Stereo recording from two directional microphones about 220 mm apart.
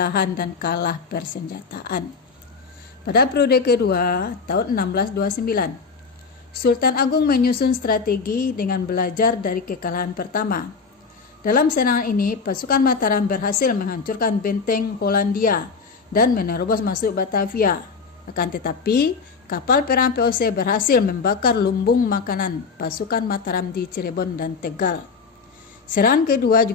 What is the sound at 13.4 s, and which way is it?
A woman's voice, 40° left (ahead or behind).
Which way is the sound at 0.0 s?
45° left (ahead or behind).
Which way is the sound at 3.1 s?
45° left (ahead or behind).